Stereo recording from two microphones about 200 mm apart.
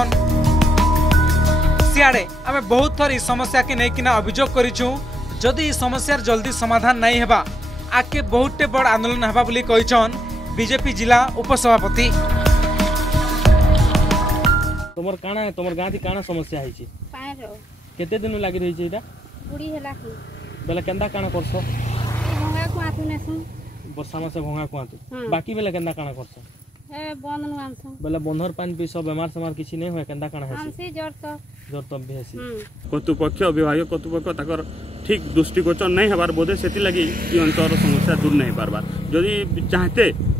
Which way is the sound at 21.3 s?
50° left (ahead or behind).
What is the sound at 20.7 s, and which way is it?
Speech, 30° left (ahead or behind).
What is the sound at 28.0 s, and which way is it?
Speech, 30° left (ahead or behind).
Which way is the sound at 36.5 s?
40° right (ahead or behind).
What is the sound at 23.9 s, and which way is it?
Speech, 30° left (ahead or behind).